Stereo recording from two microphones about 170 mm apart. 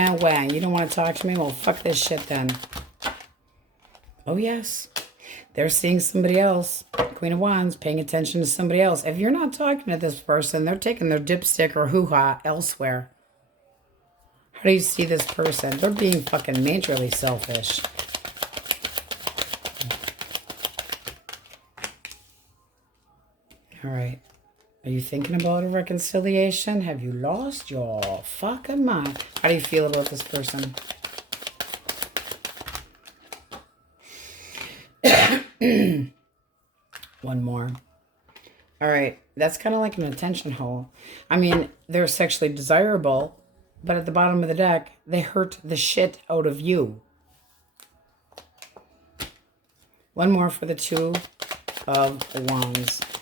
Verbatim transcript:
No way. You don't want to talk to me? Well, fuck this shit then. Oh, yes. They're seeing somebody else. Queen of Wands, paying attention to somebody else. If you're not talking to this person, they're taking their dipstick or hoo-ha elsewhere. How do you see this person? They're being fucking majorly selfish. All right. Are you thinking about a reconciliation? Have you lost your fucking mind? How do you feel about this person? One more. All right. That's kind of like an attention hole. I mean, they're sexually desirable, but at the bottom of the deck, they hurt the shit out of you. One more for the Two of Wands.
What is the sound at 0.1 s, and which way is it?
Speech, 40° right (ahead or behind).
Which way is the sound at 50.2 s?
40° right (ahead or behind).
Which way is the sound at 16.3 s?
45° right (ahead or behind).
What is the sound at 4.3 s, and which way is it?
Speech, 45° right (ahead or behind).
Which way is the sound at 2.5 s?
25° right (ahead or behind).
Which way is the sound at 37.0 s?
45° right (ahead or behind).